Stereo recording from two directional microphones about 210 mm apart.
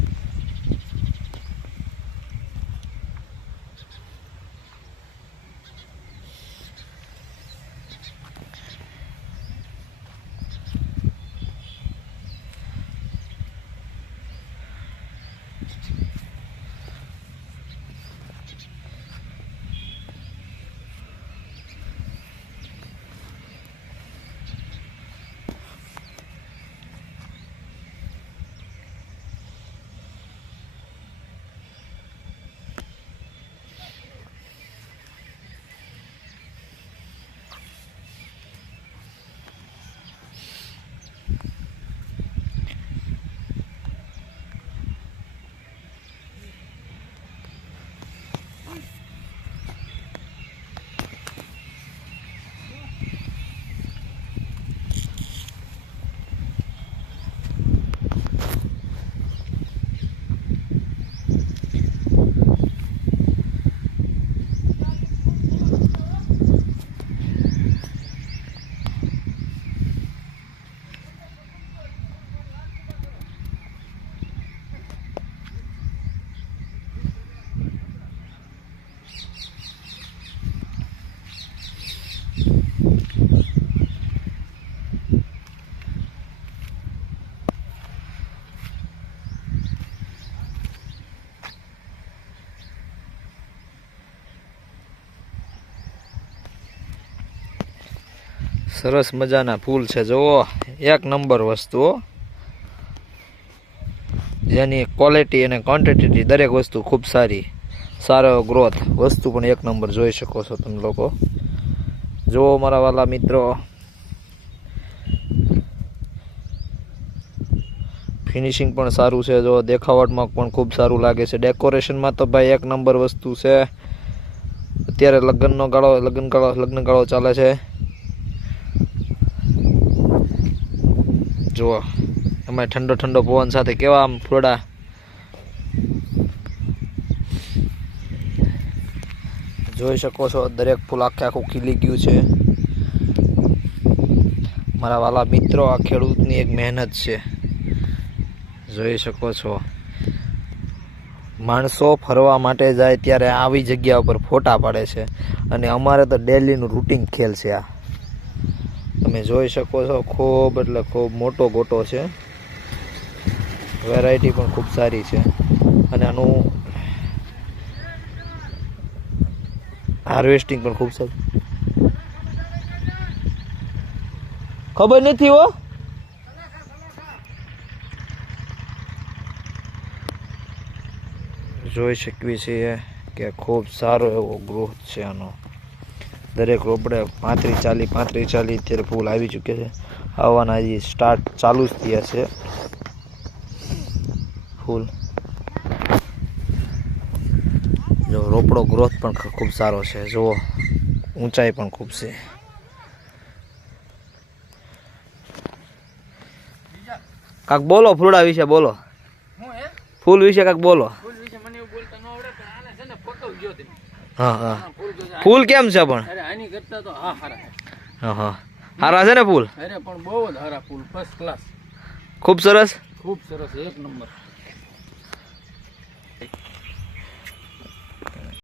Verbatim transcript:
સરસ મજાના ફૂલ છે, જુઓ એક નંબર વસ્તુ, જેની ક્વોલિટી અને ક્વોન્ટિટી દરેક વસ્તુ ખૂબ સારી, સારો ગ્રોથ, વસ્તુ પણ એક નંબર જોઈ શકો છો તમે લોકો. જુઓ મારા વાલા મિત્રો, ફિનિશિંગ પણ સારું છે, જો દેખાવટમાં પણ ખૂબ સારું લાગે છે. ડેકોરેશનમાં તો ભાઈ એક નંબર વસ્તુ છે. અત્યારે લગ્નનો ગાળો લગ્ન ગાળો લગ્ન ગાળો ચાલે છે. જુઓ એમાં ઠંડો ઠંડો પવન સાથે કેવા આમ ફૂલડા, જોઈ શકો છો. દરેક ફૂલ આખે આખું ખીલી ગયું છે. મારા વાલા મિત્રો, આ ખેડૂતની એક મહેનત છે, જોઈ શકો છો. માણસો ફરવા માટે જાય ત્યારે આવી જગ્યા ઉપર ફોટા પાડે છે, અને અમારે તો ડેલીનું રૂટીન ખેલ છે આ. તમે જોઈ શકો છો, ખૂબ એટલે ખૂબ મોટો ગોટો છે. વેરાયટી પણ ખૂબ સારી છે, અને આનું હાર્વેસ્ટિંગ પણ ખૂબ સારું. ખબર નથી હો, જોઈ શકીએ છીએ કે ખૂબ સારો એવો ગ્રોથ છે આનો. દરેક રોપડે પાંત્રીસ ચાલીસ પાંત્રીસ ચાલીસ અત્યારે ફૂલ આવી ચૂકે છે. આવવાના હજી સ્ટાર્ટ ચાલુ જ થયા છે ફૂલ. જો રોપડો ગ્રોથ પણ ખૂબ સારો છે, જુઓ ઊંચાઈ પણ ખૂબ છે. કાક બોલો ફૂલડા વિશે, બોલો ફૂલ વિશે કાક બોલો. હા હા, ફૂલ કેમ છે પણ? આની કરતા તો હા હારા. હા હા, હારા છે ને ફૂલ? અરે પણ બહુ જ હારા ફૂલ, ફર્સ્ટ ક્લાસ, ખૂબ સરસ, ખૂબ સરસ, એક નંબર.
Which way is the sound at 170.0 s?
5° right (ahead or behind).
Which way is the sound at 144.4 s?
5° right (ahead or behind).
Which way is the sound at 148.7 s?
5° right (ahead or behind).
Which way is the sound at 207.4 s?
5° right (ahead or behind).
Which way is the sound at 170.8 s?
20° right (ahead or behind).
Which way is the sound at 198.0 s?
Centre (ahead or behind).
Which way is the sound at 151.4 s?
10° right (ahead or behind).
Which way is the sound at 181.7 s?
5° right (ahead or behind).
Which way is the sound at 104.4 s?
Centre (ahead or behind).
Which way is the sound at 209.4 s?
5° right (ahead or behind).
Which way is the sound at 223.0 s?
25° right (ahead or behind).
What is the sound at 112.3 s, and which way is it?
Speech, 5° right (ahead or behind).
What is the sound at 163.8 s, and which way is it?
Speech, centre (ahead or behind).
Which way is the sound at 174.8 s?
30° right (ahead or behind).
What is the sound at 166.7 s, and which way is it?
Horse, centre (ahead or behind).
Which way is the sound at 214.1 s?
Centre (ahead or behind).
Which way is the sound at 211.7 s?
Centre (ahead or behind).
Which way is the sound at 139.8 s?
10° left (ahead or behind).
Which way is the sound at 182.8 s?
Centre (ahead or behind).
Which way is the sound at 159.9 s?
5° right (ahead or behind).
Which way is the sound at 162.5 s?
55° right (ahead or behind).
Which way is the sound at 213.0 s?
Centre (ahead or behind).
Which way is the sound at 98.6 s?
5° right (ahead or behind).